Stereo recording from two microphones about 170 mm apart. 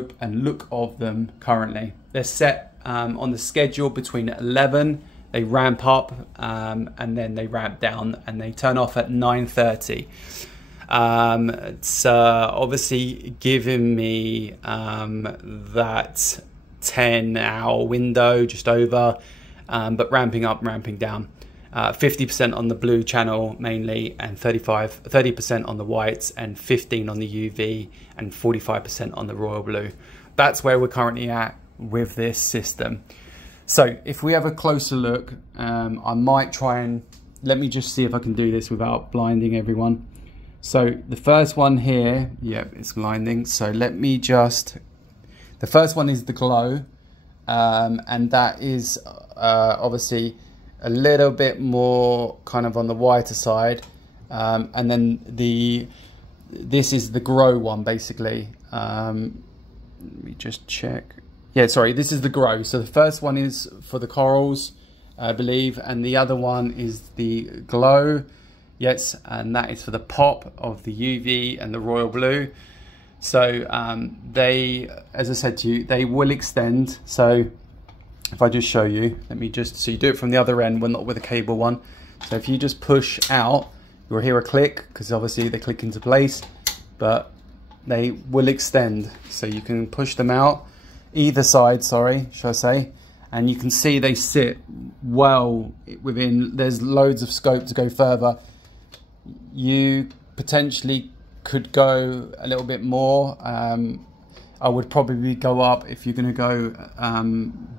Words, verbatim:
and look of them currently. They're set um, on the schedule between eleven, they ramp up um, and then they ramp down and they turn off at nine thirty. Um, it's uh, obviously giving me um, that ten hour window, just over, um, but ramping up, ramping down. Uh, fifty percent on the blue channel mainly, and thirty-five, thirty percent on the whites, and fifteen on the U V, and forty-five percent on the royal blue. That's where we're currently at with this system. So if we have a closer look, um, I might try and, let me just see if I can do this without blinding everyone. So the first one here, yep, it's blinding. So let me just, the first one is the glow, um, and that is uh, obviously a little bit more kind of on the whiter side, um, and then the this is the grow one basically. Um, let me just check. Yeah, sorry, this is the grow. So the first one is for the corals, I believe, and the other one is the glow. Yes, and that is for the pop of the U V and the royal blue. So um, they, as I said to you, they will extend. So if I just show you, let me just, so you do it from the other end, we're not with a cable one. So if you just push out, you'll hear a click, because obviously they click into place, but they will extend. So you can push them out, either side, sorry, should I say, and you can see they sit well within, there's loads of scope to go further. You potentially could go a little bit more. Um, I would probably go up if you're going to go um,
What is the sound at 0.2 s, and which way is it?
Speech, 5° left (ahead or behind).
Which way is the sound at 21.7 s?
5° left (ahead or behind).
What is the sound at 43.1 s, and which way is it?
Speech, centre (ahead or behind).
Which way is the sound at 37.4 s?
30° left (ahead or behind).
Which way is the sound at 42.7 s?
10° right (ahead or behind).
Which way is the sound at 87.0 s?
20° left (ahead or behind).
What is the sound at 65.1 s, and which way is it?
Speech, 30° left (ahead or behind).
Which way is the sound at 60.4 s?
10° left (ahead or behind).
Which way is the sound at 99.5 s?
30° left (ahead or behind).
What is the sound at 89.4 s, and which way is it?
Speech, 10° left (ahead or behind).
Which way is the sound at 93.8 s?
5° left (ahead or behind).